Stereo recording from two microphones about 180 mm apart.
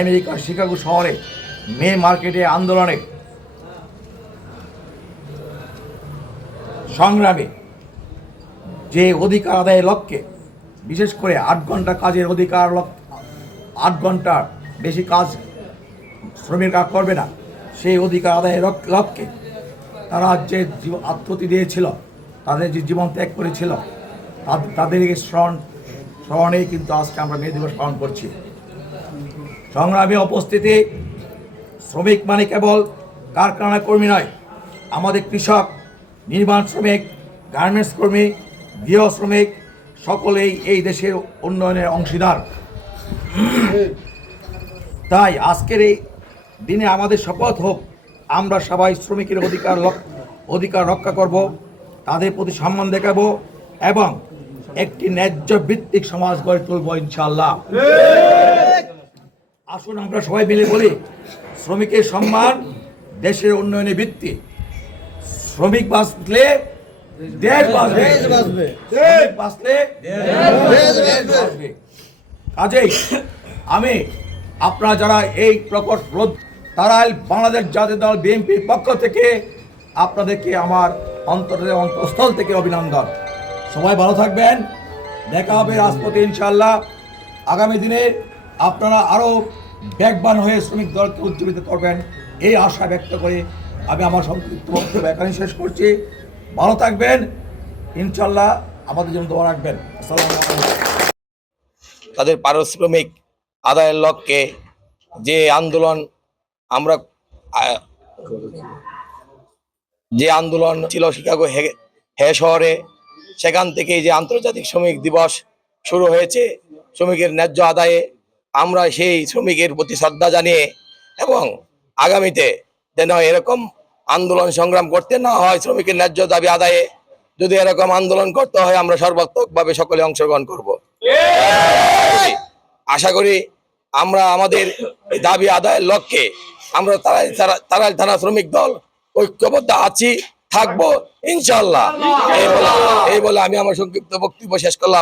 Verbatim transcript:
আমেরিকার শিকাগো শহরে মে মার্কেটে আন্দোলনে সংগ্রামে যে অধিকার আদায়ের লক্ষ্যে বিশেষ করে আট ঘন্টা কাজের অধিকার আট ঘন্টার বেশি কাজ শ্রমিকরা করবে না, সেই অধিকার আদায়ের লক্ষ্যে তারা যে আত্মহতি দিয়েছিল, তাদের যে জীবন ত্যাগ করেছিল, তাদেরকে স্মরণ স্মরণেই কিন্তু আজকে আমরা মে দিবস পালন করছি। সংগ্রামী উপস্থিতি, শ্রমিক মানে কেবল কারখানা কর্মী নয়, আমাদের কৃষক, নির্মাণ শ্রমিক, গার্মেন্টস কর্মী, গৃহ শ্রমিক সকলেই এই দেশের উন্নয়নের অংশীদার। তাই আজকের এই দিনে আমাদের শপথ হোক, আমরা সবাই শ্রমিকের অধিকার অধিকার রক্ষা করব, তাদের প্রতি সম্মান দেখাব এবং একটি ন্যায্য ভিত্তিক সমাজ গড়ে তুলব ইনশাআল্লাহ। আসুন আমরা সবাই মিলে বলি, শ্রমিকের সম্মান দেশের উন্নয়নের ভিত্তি। শ্রমিক বাঁচলে দেশ বাঁচবে, শ্রমিক বাঁচলে দেশ বাঁচবে। কাজেই আমি আপনারা যারা এই প্রকট রোধ, তারা বাংলাদেশ জাতীয় দল বিএনপির পক্ষ থেকে আপনাদেরকে আমার অন্তরের অন্তঃস্থল থেকে অভিনন্দন। সবাই ভালো থাকবেন, দেখা হবে রাজপথে ইনশাআল্লাহ। আগামী দিনে আপনারা আরও ব্যাকবান হয়ে শ্রমিক দলকে উজ্জীবিত করবেন, এই আশা ব্যক্ত করে আমি আমার সংক্ষিপ্ত বক্তব্য এখানে শেষ করছি। ভালো থাকবেন ইনশাআল্লাহ, আমাদের জন্য দোয়া রাখবেন। আসসালামু আলাইকুম। তাদের পারিশ্রমিক আদায়ের লক্ষ্যে যে আন্দোলন আমরা যে আন্দোলন ছিল শিকাগো হে শহরে, সেখান থেকে যে আন্তর্জাতিক শ্রমিক দিবস শুরু হয়েছে শ্রমিকের ন্যায্য আদায়ে, আমরা সেই শ্রমিকের প্রতি শ্রদ্ধা জানিয়ে এবং আগামীতে যেন এরকম আন্দোলন সংগ্রাম করতে না হয়, শ্রমিকের ন্যায্য দাবি আদায়ে যদি এরকম আন্দোলন করতে হয়, আমরা সর্বাত্মকভাবে সকলে অংশগ্রহণ করব। আশা করি আমরা আমাদের দাবি আদায়ের লক্ষ্যে আমরা তারাইল থানা শ্রমিক দল ঐক্যবদ্ধ আছি, থাকবো ইনশাআল্লাহ। এই বলে আমি আমার সংক্ষিপ্ত বক্তব্য শেষ করলাম।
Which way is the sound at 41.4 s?
10° left (ahead or behind).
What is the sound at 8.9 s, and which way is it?
A man's voice, 10° left (ahead or behind).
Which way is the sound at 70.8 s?
65° left (ahead or behind).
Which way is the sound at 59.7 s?
10° left (ahead or behind).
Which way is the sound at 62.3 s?
5° left (ahead or behind).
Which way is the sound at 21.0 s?
10° left (ahead or behind).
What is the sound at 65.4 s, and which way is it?
A man's voice, 10° left (ahead or behind).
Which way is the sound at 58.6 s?
65° left (ahead or behind).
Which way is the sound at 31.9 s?
10° left (ahead or behind).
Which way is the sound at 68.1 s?
65° left (ahead or behind).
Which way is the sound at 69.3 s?
5° left (ahead or behind).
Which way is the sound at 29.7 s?
10° left (ahead or behind).